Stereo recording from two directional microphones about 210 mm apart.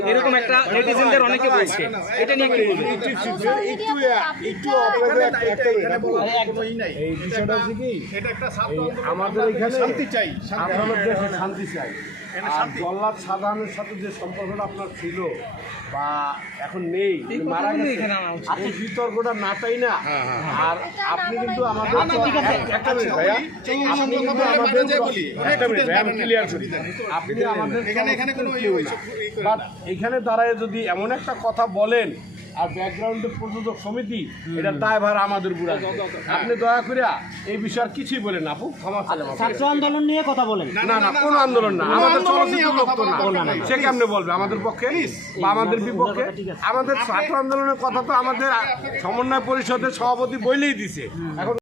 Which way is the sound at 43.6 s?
5° right (ahead or behind).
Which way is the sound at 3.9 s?
40° right (ahead or behind).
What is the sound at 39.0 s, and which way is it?
A man's voice, 15° left (ahead or behind).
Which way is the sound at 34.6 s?
5° right (ahead or behind).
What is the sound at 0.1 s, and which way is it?
A man's voice, 45° left (ahead or behind).